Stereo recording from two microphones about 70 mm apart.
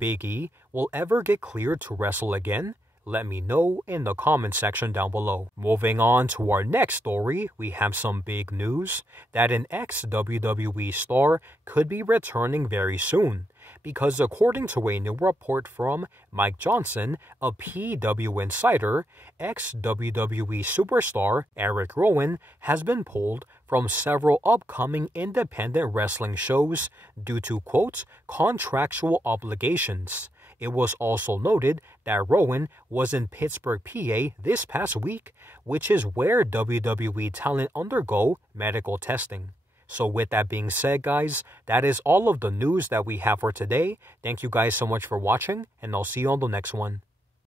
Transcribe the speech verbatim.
Big E will ever get cleared to wrestle again? Let me know in the comment section down below. Moving on to our next story, we have some big news that an ex-W W E star could be returning very soon. Because according to a new report from Mike Johnson, a P W insider, ex-W W E superstar Eric Rowan has been pulled from several upcoming independent wrestling shows due to, quote, contractual obligations. It was also noted that Rowan was in Pittsburgh, P A this past week, which is where W W E talent undergo medical testing. So with that being said, guys, that is all of the news that we have for today. Thank you guys so much for watching, and I'll see you on the next one.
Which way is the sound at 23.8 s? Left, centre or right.
Right.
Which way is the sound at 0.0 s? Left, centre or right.
Right.